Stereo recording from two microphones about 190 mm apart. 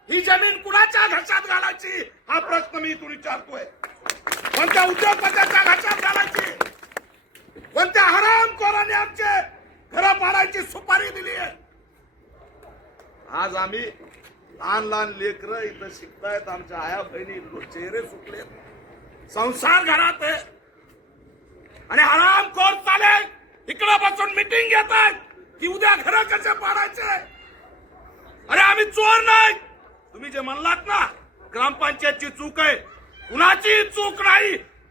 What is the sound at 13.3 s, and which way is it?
A man's voice, 20° left (ahead or behind).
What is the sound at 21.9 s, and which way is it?
A man's voice, 15° left (ahead or behind).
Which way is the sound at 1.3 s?
15° left (ahead or behind).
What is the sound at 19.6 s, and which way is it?
A man's voice, 15° left (ahead or behind).